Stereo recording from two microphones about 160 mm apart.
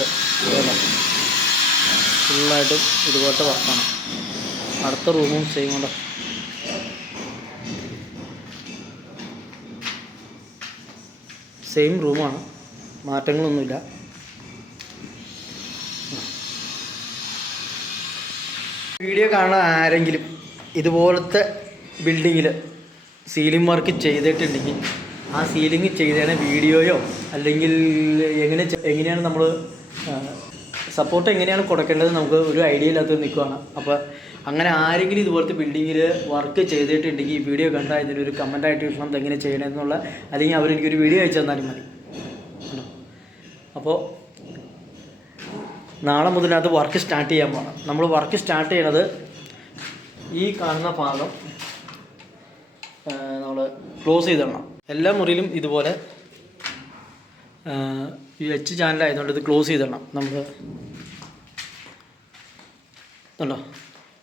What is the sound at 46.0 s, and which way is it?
Speech, 15° right (ahead or behind).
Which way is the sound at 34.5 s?
Centre (ahead or behind).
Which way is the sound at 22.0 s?
10° right (ahead or behind).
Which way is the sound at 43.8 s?
10° right (ahead or behind).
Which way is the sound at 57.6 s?
Centre (ahead or behind).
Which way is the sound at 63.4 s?
Centre (ahead or behind).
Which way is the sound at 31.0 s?
20° right (ahead or behind).